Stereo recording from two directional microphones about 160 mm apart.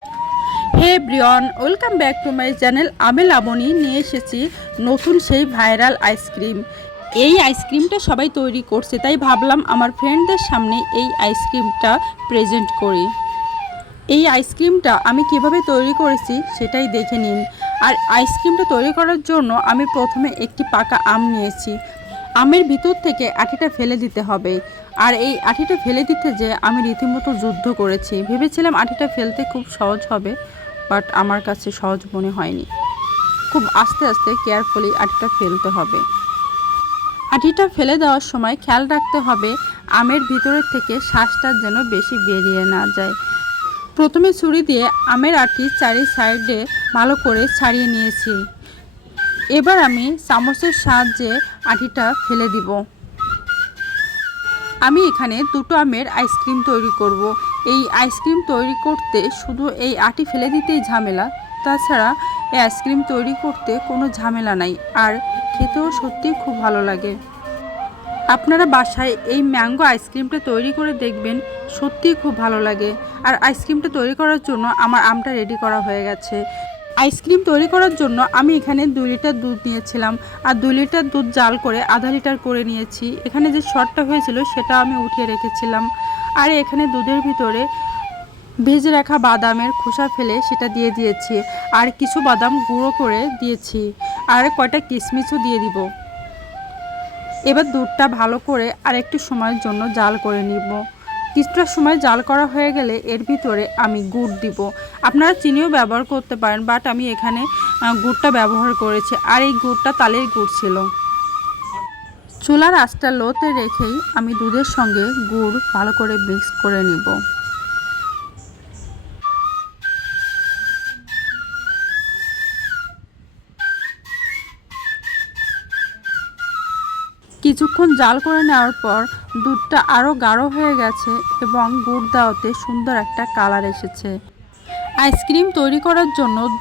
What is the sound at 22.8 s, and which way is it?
Speech, 20° left (ahead or behind).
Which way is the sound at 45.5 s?
20° left (ahead or behind).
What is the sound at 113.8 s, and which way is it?
Speech, 20° left (ahead or behind).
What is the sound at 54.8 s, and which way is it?
Speech, 25° left (ahead or behind).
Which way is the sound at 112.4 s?
25° left (ahead or behind).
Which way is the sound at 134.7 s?
45° left (ahead or behind).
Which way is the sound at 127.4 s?
30° left (ahead or behind).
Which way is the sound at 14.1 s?
30° left (ahead or behind).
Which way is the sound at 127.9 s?
30° left (ahead or behind).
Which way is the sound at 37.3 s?
30° left (ahead or behind).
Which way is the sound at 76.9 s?
30° left (ahead or behind).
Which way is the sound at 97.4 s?
20° left (ahead or behind).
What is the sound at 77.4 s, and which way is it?
A woman's voice, 20° left (ahead or behind).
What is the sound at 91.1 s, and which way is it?
A woman's voice, 20° left (ahead or behind).